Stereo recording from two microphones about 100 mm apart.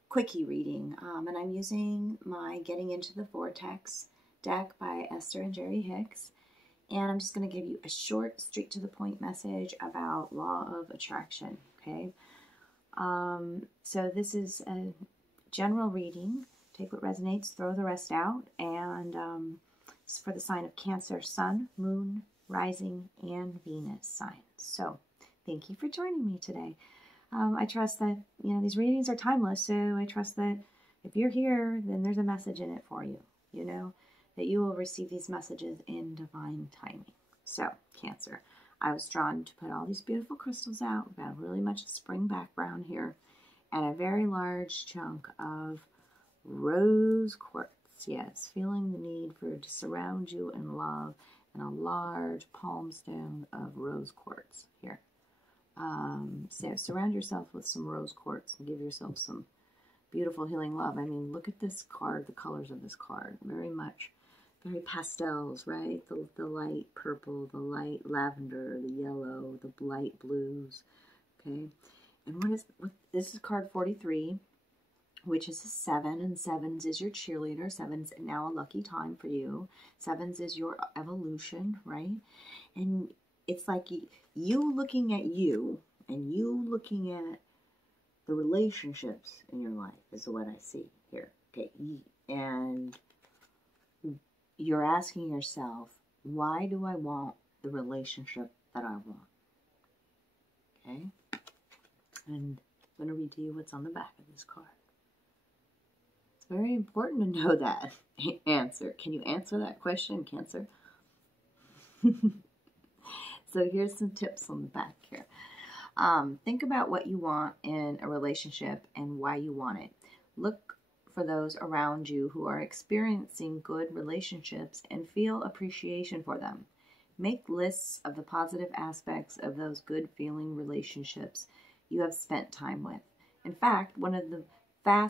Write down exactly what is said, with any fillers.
quickie reading, um, and I'm using my Getting Into the Vortex deck by Esther and Jerry Hicks, and I'm just going to give you a short, straight-to-the-point message about law of attraction, okay? Um, so this is a general reading. Take what resonates, throw the rest out, and um, it's for the sign of Cancer, Sun, Moon, Rising, and Venus signs. So thank you for joining me today. Um, I trust that, you know, these readings are timeless, so I trust that if you're here, then there's a message in it for you, you know, that you will receive these messages in divine timing. So, Cancer, I was drawn to put all these beautiful crystals out. We've got really much spring background here, and a very large chunk of rose quartz. Yes, feeling the need for to surround you in love, and a large palm stone of rose quartz here. Um, so surround yourself with some rose quartz and give yourself some beautiful healing love. I mean, look at this card, the colors of this card, very much, very pastels, right? The, the light purple, the light lavender, the yellow, the light blues, okay? And what is, what, this is card forty-three, which is a seven, and sevens is your cheerleader. Sevens now a lucky time for you. Sevens is your evolution, right? And it's like you, you looking at you and you looking at the relationships in your life is what I see here. Okay, and you're asking yourself, why do I want the relationship that I want? Okay, and I'm going to read to you what's on the back of this card. It's very important to know that answer. Can you answer that question, Cancer? So here's some tips on the back here. Um, think about what you want in a relationship and why you want it. Look for those around you who are experiencing good relationships and feel appreciation for them. Make lists of the positive aspects of those good feeling relationships you have spent time with. In fact, one of the fast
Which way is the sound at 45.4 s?
10° left (ahead or behind).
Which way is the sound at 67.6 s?
15° left (ahead or behind).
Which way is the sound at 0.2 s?
5° right (ahead or behind).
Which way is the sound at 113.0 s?
15° left (ahead or behind).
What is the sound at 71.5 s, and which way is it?
Speech, 20° left (ahead or behind).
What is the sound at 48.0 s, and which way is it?
Speech, 15° left (ahead or behind).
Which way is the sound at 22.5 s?
5° left (ahead or behind).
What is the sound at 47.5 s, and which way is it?
Speech, centre (ahead or behind).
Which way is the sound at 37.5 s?
20° left (ahead or behind).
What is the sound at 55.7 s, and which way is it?
Speech, 15° left (ahead or behind).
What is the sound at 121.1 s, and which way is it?
Speech, 5° left (ahead or behind).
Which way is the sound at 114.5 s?
10° left (ahead or behind).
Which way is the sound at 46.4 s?
10° left (ahead or behind).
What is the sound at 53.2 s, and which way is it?
Speech, 15° left (ahead or behind).